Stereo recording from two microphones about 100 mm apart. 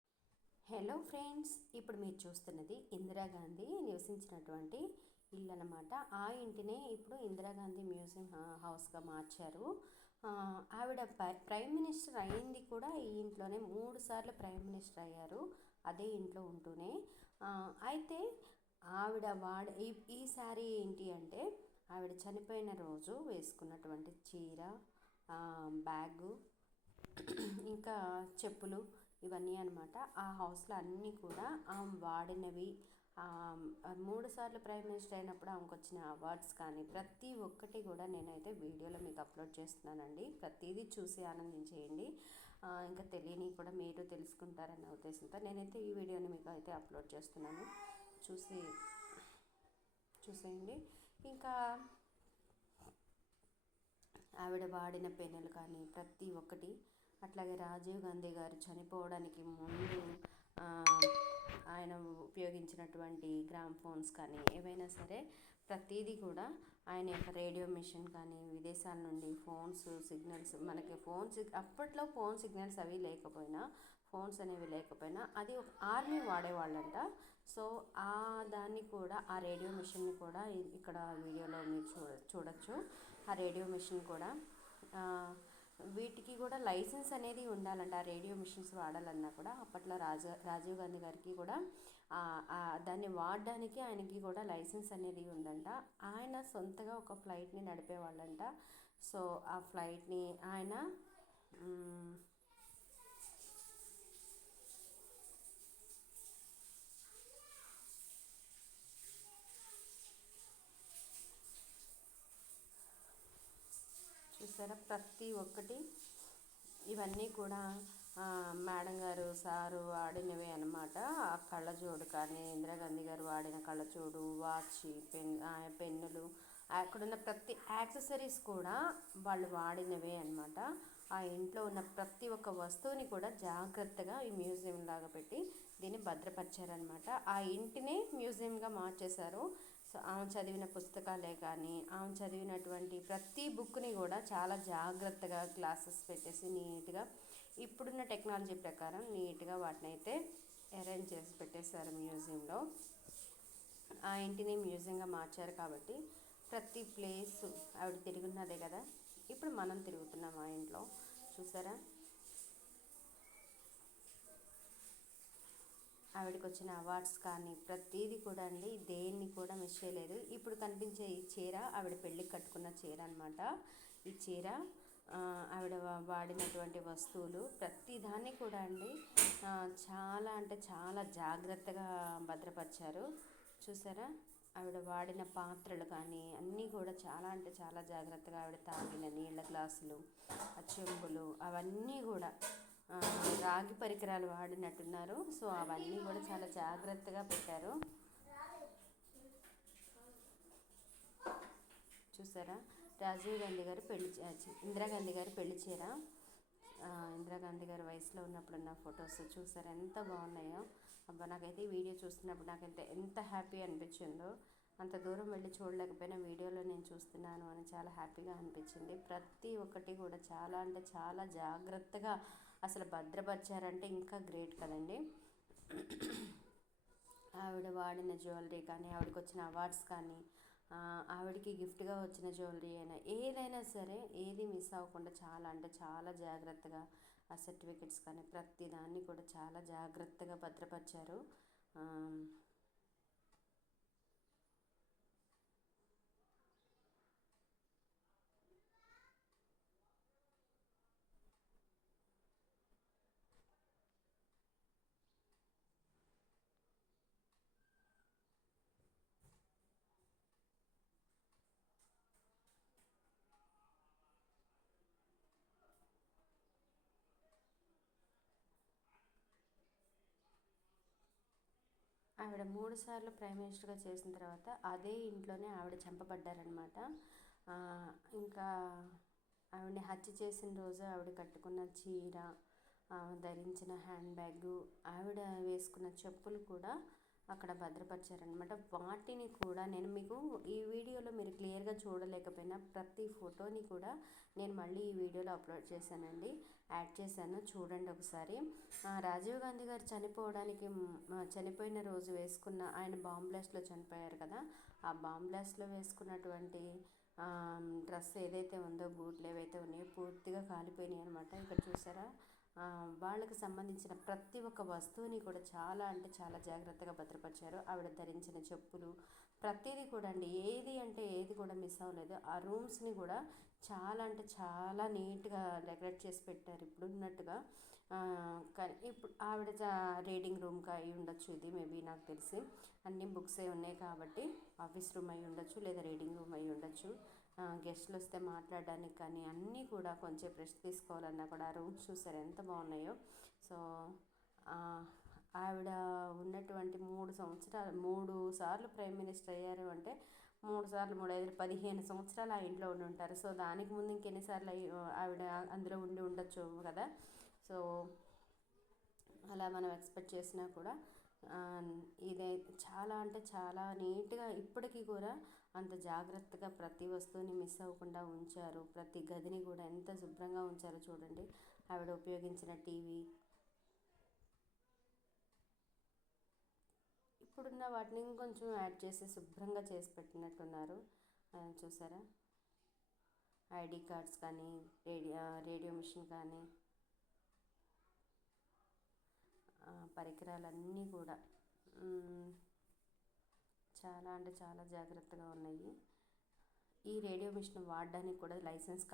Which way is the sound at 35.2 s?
40° right (ahead or behind).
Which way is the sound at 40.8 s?
25° right (ahead or behind).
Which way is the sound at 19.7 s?
20° left (ahead or behind).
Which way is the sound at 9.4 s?
40° right (ahead or behind).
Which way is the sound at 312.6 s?
25° right (ahead or behind).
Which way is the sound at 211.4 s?
25° left (ahead or behind).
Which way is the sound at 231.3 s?
25° left (ahead or behind).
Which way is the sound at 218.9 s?
30° left (ahead or behind).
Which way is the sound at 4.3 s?
35° right (ahead or behind).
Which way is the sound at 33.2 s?
30° right (ahead or behind).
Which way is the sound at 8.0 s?
20° right (ahead or behind).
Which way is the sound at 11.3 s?
25° left (ahead or behind).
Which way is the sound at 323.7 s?
45° right (ahead or behind).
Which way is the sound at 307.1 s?
25° right (ahead or behind).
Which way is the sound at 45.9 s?
40° right (ahead or behind).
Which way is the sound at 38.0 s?
30° left (ahead or behind).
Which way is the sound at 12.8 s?
25° left (ahead or behind).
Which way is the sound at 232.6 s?
25° left (ahead or behind).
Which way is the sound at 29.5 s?
30° right (ahead or behind).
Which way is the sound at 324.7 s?
25° left (ahead or behind).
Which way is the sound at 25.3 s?
25° right (ahead or behind).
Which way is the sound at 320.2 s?
30° left (ahead or behind).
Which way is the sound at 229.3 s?
50° right (ahead or behind).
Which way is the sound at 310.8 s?
35° left (ahead or behind).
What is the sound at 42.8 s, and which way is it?
A woman's voice, 25° left (ahead or behind).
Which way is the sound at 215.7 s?
30° left (ahead or behind).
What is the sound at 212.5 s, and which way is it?
A woman's voice, 25° left (ahead or behind).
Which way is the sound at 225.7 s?
30° right (ahead or behind).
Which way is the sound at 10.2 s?
25° right (ahead or behind).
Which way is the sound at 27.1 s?
25° right (ahead or behind).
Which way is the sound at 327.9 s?
50° right (ahead or behind).